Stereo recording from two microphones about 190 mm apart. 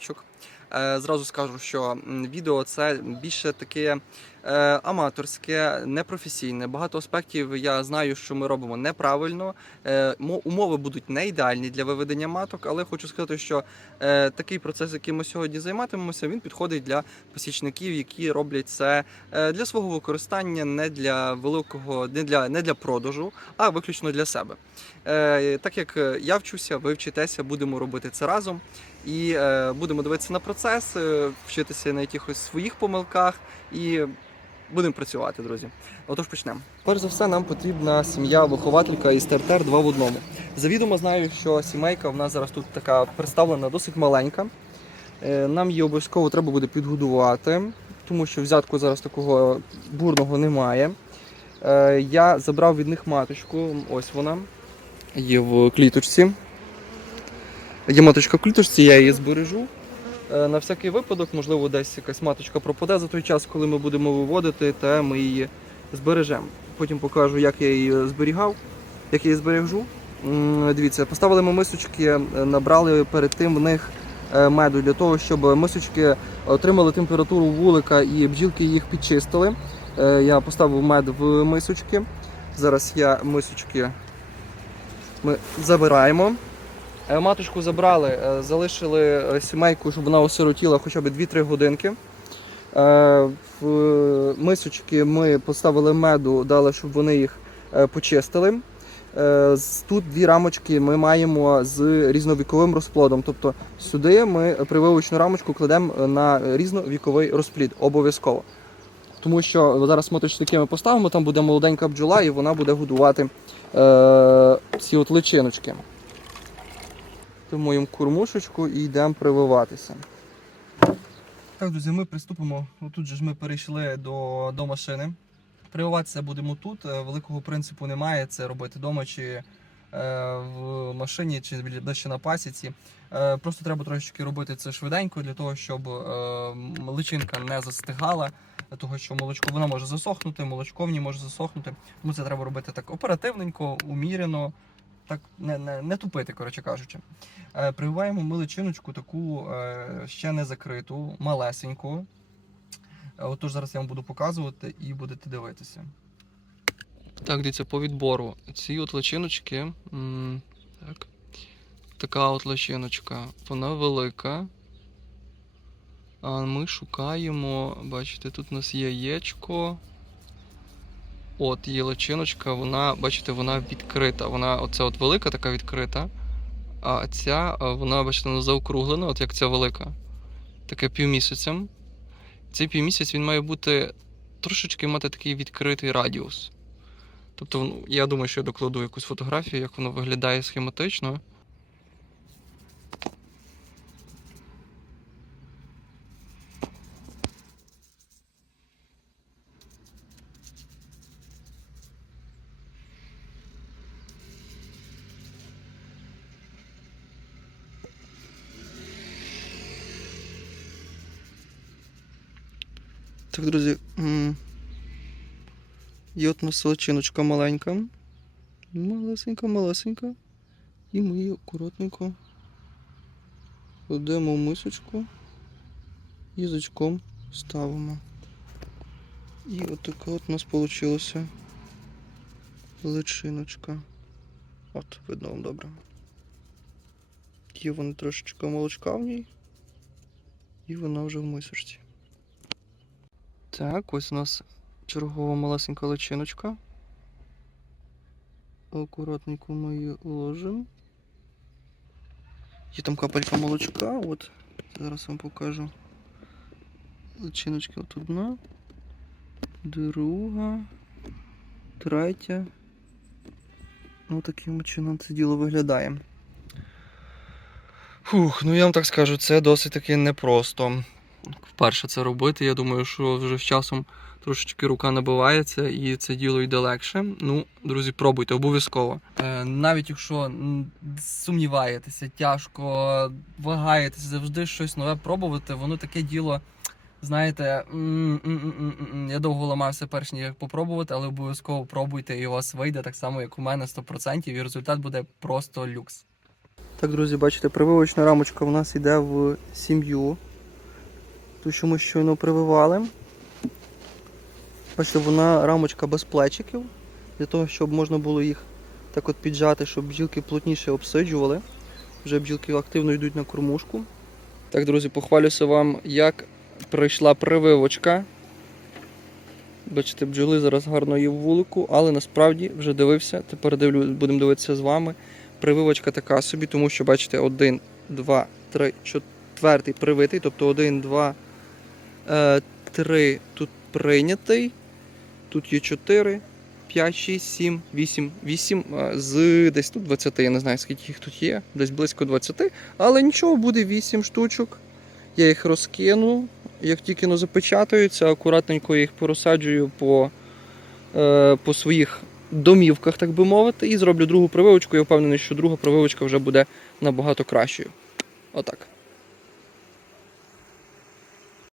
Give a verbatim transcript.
Зразу скажу, що відео це більше таке аматорське, непрофесійне. Багато аспектів я знаю, що ми робимо неправильно. Умови будуть не ідеальні для виведення маток, але хочу сказати, що такий процес, яким ми сьогодні займатимемося, він підходить для пасічників, які роблять це для свого використання, не для великого, не для, не для продажу, а виключно для себе. Так як я вчуся, ви вчитеся, будемо робити це разом. І е, будемо дивитися на процес, е, вчитися на якихось своїх помилках і будемо працювати, друзі. Отож, почнемо. Перш за все, нам потрібна сім'я-вихователька і стартер два в одному. Завідомо знаю, що сімейка в нас зараз тут така представлена досить маленька. Е, нам її обов'язково треба буде підгодувати, тому що взятку зараз такого бурного немає. Е, я забрав від них маточку, ось вона, є в кліточці. Є маточка в кліточці, я її збережу. На всякий випадок, можливо, десь якась маточка пропаде за той час, коли ми будемо виводити, та ми її збережемо. Потім покажу, як я її зберігав, як я її збережу. Дивіться, поставили ми мисочки, набрали перед тим в них меду, для того, щоб мисочки отримали температуру вулика і бджілки їх підчистили. Я поставив мед в мисочки. Зараз я мисочки ми забираємо. Маточку забрали, залишили сімейку, щоб вона осиротіла хоча б дві-три годинки. В мисочки ми поставили меду, дали, щоб вони їх почистили. Тут дві рамочки ми маємо з різновіковим розплодом. Тобто сюди ми прививочну рамочку кладемо на різновіковий розплід, обов'язково. Тому що зараз маточники ми поставимо, там буде молоденька бджола і вона буде годувати е, ці от личиночки. Моїм кормушечку і йдемо прививатися. Так, друзі, ми приступимо. Тут же ж ми перейшли до, до машини. Прививатися будемо тут. Великого принципу немає це робити вдома чи е, в машині, чи ближче на пасіці. Е, просто треба трошечки робити це швиденько, для того, щоб е, личинка не застигала, того що молочко вона може засохнути, молочко в ній може засохнути. Тому це треба робити так оперативненько, умірено. Так, не, не, не тупити, коротше кажучи. Е, прививаємо ми личиночку таку е, ще не закриту, малесеньку. Е, отож зараз я вам буду показувати і будете дивитися. Так, дивіться, по відбору. Ці от личиночки, м так, така от личиночка, вона велика. А ми шукаємо, бачите, тут у нас є яєчко. От, є личиночка, вона, бачите, вона відкрита. Вона, оця от велика така відкрита, а ця, вона, бачите, вона заокруглена, от як ця велика. Таке півмісяцем. Цей півмісяць, він має бути, трошечки мати такий відкритий радіус. Тобто, ну, я думаю, що я докладу якусь фотографію, як воно виглядає схематично. Так, друзі, є от у нас личиночка маленька, малесенька, малесенька, і ми її акуратненько кладемо в мисочку, язичком ставимо. І от така от у нас вийшла личиночка. От, видно вам добре. Є вона трошечки молочка в ній, і вона вже в мисочці. Так, ось у нас чергова малесенька личиночка. Акуратненько ми її ложимо. Є там капелька молочка, от, зараз вам покажу. Личиночки от одна, друга, третя. Ось таким чином це діло виглядає. Фух, ну я вам так скажу, це досить таки непросто. Вперше це робити, я думаю, що вже з часом трошечки рука набивається і це діло йде легше. Ну, друзі, пробуйте, обов'язково. Е, навіть якщо сумніваєтеся, тяжко, вагаєтеся, завжди щось нове пробувати, воно таке діло, знаєте, я довго ламався перш ніж як попробувати, але обов'язково пробуйте і у вас вийде так само, як у мене, сто відсотків, і результат буде просто люкс. Так, друзі, бачите, прививочна рамочка у нас йде в сім'ю. Ту, що ми щойно прививали. Бачите, вона рамочка без плечиків, для того, щоб можна було їх так от піджати, щоб бджілки плотніше обсиджували. Вже бджілки активно йдуть на кормушку. Так, друзі, похвалюся вам, як пройшла прививочка. Бачите, бджоли зараз гарно є в вулику, але насправді вже дивився, тепер дивлю, будемо дивитися з вами. Прививочка така собі, тому що, бачите, один, два, три, четвертий привитий, тобто один, два, три тут прийнятий, тут є чотири, п'ять, шість, сім, вісім, вісім з десь тут двадцяти, я не знаю скільки їх тут є, десь близько двадцяти, але нічого, буде вісім штучок, я їх розкину, як тільки ну, запечатаються, акуратненько їх порозсаджую по, по своїх домівках, так би мовити, і зроблю другу прививочку, я впевнений, що друга прививочка вже буде набагато кращою. Отак.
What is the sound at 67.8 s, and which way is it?
Speech, 15° left (ahead or behind).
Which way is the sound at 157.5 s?
5° left (ahead or behind).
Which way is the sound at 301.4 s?
20° left (ahead or behind).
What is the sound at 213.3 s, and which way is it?
Speech, 5° left (ahead or behind).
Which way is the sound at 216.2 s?
5° left (ahead or behind).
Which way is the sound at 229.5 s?
Centre (ahead or behind).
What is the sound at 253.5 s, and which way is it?
Speech, 10° left (ahead or behind).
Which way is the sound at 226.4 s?
30° left (ahead or behind).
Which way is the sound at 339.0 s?
Centre (ahead or behind).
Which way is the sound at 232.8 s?
Centre (ahead or behind).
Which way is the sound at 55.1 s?
45° left (ahead or behind).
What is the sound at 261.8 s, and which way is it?
Speech, 10° left (ahead or behind).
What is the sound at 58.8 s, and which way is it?
Speech, 45° left (ahead or behind).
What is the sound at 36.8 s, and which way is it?
Speech, 30° left (ahead or behind).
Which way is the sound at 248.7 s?
30° left (ahead or behind).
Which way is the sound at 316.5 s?
5° left (ahead or behind).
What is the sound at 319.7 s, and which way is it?
Speech, 5° left (ahead or behind).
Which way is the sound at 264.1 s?
10° left (ahead or behind).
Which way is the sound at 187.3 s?
10° left (ahead or behind).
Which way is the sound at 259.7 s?
5° left (ahead or behind).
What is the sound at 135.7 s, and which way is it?
Speech, 15° left (ahead or behind).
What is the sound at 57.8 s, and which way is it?
Speech, 15° left (ahead or behind).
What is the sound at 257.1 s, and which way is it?
Speech, 5° left (ahead or behind).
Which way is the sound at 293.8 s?
Centre (ahead or behind).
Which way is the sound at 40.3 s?
50° left (ahead or behind).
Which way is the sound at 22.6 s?
5° left (ahead or behind).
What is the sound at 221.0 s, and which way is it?
Speech, 25° left (ahead or behind).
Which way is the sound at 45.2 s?
Centre (ahead or behind).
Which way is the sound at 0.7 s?
5° left (ahead or behind).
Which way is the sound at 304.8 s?
15° left (ahead or behind).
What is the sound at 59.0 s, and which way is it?
Speech, 60° left (ahead or behind).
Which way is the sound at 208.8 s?
45° left (ahead or behind).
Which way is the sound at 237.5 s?
5° left (ahead or behind).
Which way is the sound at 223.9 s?
30° left (ahead or behind).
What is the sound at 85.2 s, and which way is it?
Speech, 15° left (ahead or behind).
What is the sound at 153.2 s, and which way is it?
Speech, centre (ahead or behind).